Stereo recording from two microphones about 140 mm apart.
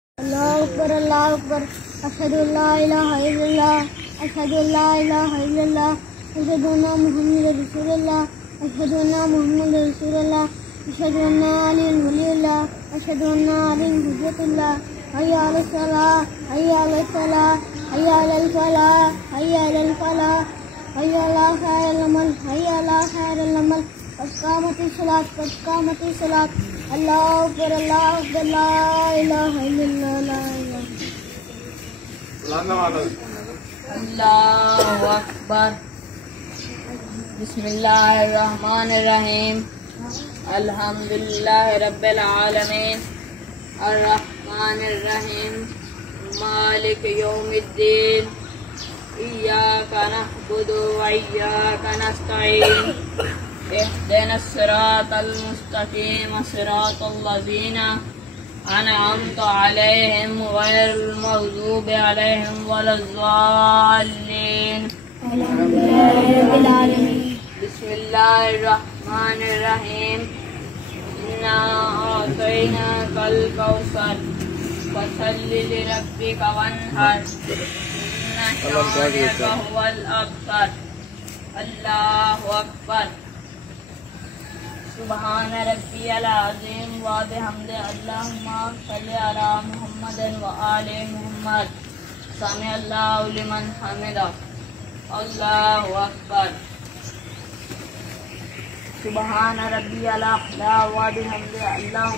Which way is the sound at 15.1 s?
20° right (ahead or behind).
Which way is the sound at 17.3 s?
30° right (ahead or behind).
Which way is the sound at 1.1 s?
20° right (ahead or behind).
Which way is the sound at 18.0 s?
30° right (ahead or behind).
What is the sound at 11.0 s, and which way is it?
Speech, 30° right (ahead or behind).